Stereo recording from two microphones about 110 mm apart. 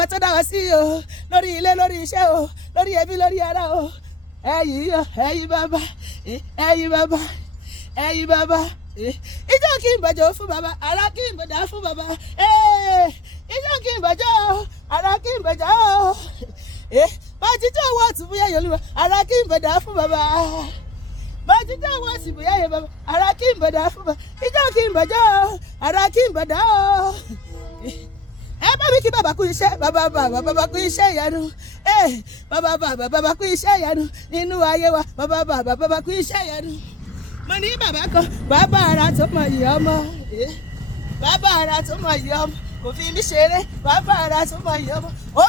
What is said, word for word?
tó dá wa sí o lórí ilé lórí iṣẹ́ o lórí ẹbí lórí ara o ẹ̀yin o ẹ̀yin bàbá ẹ̀yin bàbá ẹ̀yin bàbá ìjọ kí n bàjọ́ fún bàbá ara kí n bàjọ́ fún bàbá ìjọ kí n bàjọ́ ara kí n bàjọ́ bàjíjọ́ wọ́n ti bóyá yẹn lúwa ara kí n bàjọ́ fún bàbá bàjíjọ́ wọ́n ti bóyá yẹn bàbá ara kí n bàjọ́ fún bàbá ìjọ kí n bàjọ́ ara kí n bàjọ́ ẹ bá mi kí bàbá kú iṣẹ́ bàbá bàbá bàbá kú iṣẹ́ ìyanu bàbá bàbá bàbá kú iṣẹ́ ìyanu nínú ayé wa bàbá bàbá bàbá kú iṣẹ́ ìyanu mo ní bàbá kan bàbá ara tó mọ ìyá ọmọ bàbá ara tó mọ ìyá ọmọ kò fi mí ṣeré bàbá ara tó mọ ìyá ọmọ ó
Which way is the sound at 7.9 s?
60° left (ahead or behind).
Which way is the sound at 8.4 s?
35° left (ahead or behind).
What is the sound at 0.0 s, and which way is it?
Speech, 40° left (ahead or behind).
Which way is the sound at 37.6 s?
80° left.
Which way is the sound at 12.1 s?
45° left (ahead or behind).